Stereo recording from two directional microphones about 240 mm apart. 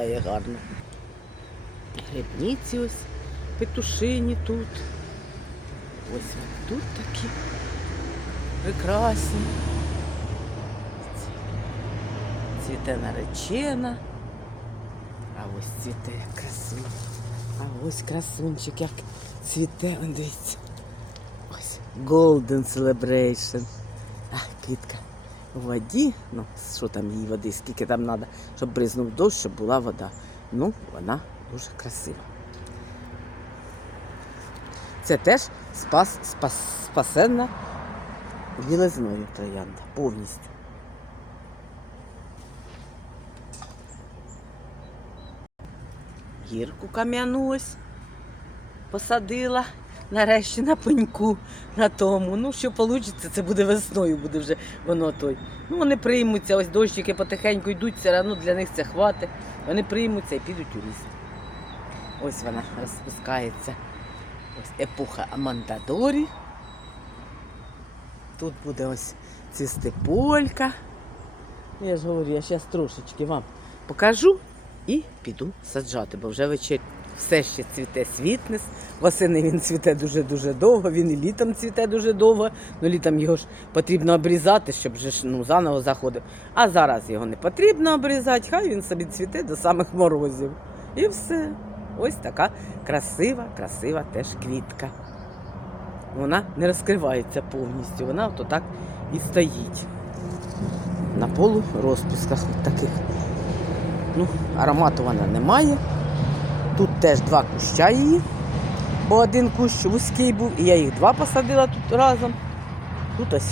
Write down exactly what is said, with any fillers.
Гарно. Грибниці ось, петушині тут. Ось тут такі прекрасні. Цвіте наречена. А ось цвіте красунь. А ось красунчик, як цвіте, он дивіться. Ось Golden Celebration. А, квітка у воді. Ну, що там їй води, скільки там треба, щоб бризнув дощ, щоб була вода. Ну, вона дуже красива. Це теж спас, спас, спасенна білизною троянда. Повністю. Гірку кам'яну ось посадила. Нарешті на пеньку, на тому. Ну, що вийде, це буде весною, буде вже воно той. Ну, вони приймуться, ось дощики потихеньку йдуть, все одно для них це хватить. Вони приймуться і підуть у ріст. Ось вона розпускається. Ось епоха Амандадорі. Тут буде ось цвісти полька. Я ж говорю, я зараз трошечки вам покажу і піду саджати, бо вже вечір. Все ще цвіте світнес. Восени він цвіте дуже-дуже довго, він і літом цвіте дуже довго. Ну, літом його ж потрібно обрізати, щоб вже ж, ну, заново заходив. А зараз його не потрібно обрізати, хай він собі цвіте до самих морозів. І все. Ось така красива, красива теж квітка. Вона не розкривається повністю, вона ото так і стоїть. На полурозпусках таких. Ну, аромату вона не має. Тут теж два куща її, бо один кущ вузький був, і я їх два посадила тут разом. Тут ось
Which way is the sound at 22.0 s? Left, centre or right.
Centre.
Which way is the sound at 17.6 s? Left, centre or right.
Centre.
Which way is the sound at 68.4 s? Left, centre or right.
Centre.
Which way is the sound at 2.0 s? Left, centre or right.
Centre.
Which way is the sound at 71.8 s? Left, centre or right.
Centre.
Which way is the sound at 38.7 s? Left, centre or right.
Centre.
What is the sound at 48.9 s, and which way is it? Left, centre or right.
Speech, centre.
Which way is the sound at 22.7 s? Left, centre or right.
Centre.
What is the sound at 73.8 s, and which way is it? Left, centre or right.
Speech, centre.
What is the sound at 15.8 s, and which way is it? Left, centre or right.
Speech, centre.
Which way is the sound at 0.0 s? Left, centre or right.
Centre.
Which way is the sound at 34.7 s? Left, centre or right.
Centre.